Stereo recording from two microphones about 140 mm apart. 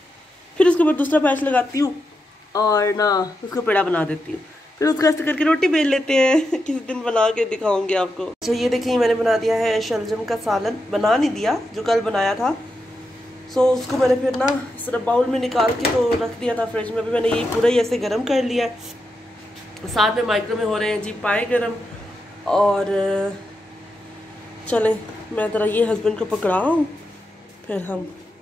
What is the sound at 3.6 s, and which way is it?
Speech, 10° left (ahead or behind).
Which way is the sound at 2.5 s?
25° left (ahead or behind).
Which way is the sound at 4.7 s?
25° left (ahead or behind).